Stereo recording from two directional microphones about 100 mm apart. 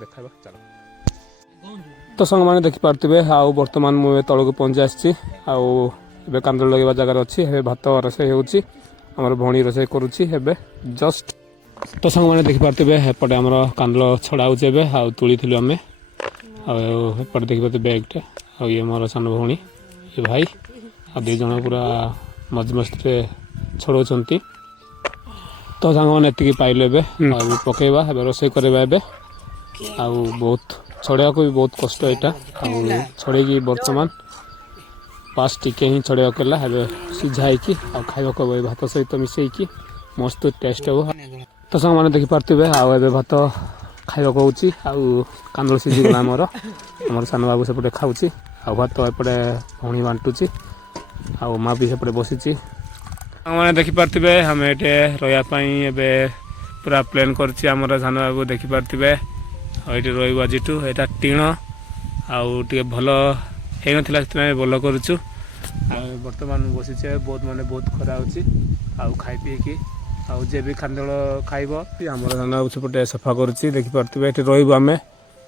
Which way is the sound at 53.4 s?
Centre (ahead or behind).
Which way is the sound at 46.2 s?
35° left (ahead or behind).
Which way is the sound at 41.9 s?
55° left (ahead or behind).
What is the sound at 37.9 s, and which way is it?
A man's voice, 55° left (ahead or behind).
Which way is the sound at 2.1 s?
45° left (ahead or behind).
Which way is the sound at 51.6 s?
25° left (ahead or behind).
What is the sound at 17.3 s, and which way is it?
Speech, 85° left.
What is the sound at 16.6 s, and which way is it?
Speech, 75° left (ahead or behind).